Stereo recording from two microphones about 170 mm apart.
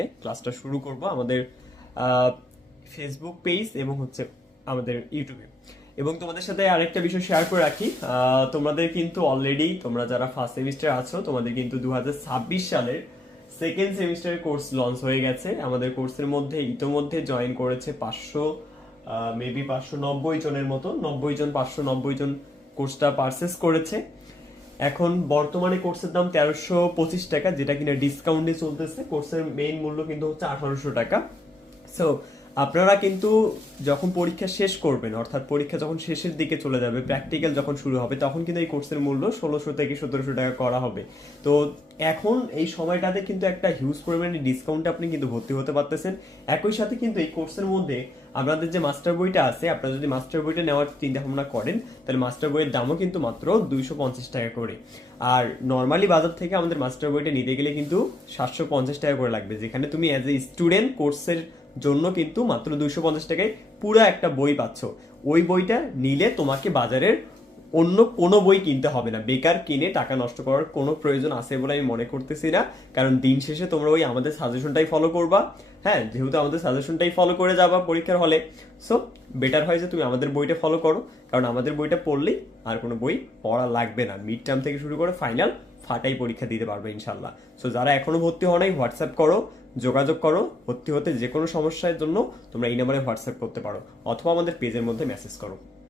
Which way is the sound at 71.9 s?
20° left (ahead or behind).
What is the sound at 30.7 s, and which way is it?
Speech, 20° left (ahead or behind).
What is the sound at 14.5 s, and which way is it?
Speech, 20° left (ahead or behind).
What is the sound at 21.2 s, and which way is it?
Speech, 15° left (ahead or behind).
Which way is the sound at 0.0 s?
20° left (ahead or behind).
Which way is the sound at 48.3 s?
20° left (ahead or behind).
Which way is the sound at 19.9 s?
10° left (ahead or behind).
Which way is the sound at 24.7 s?
20° left (ahead or behind).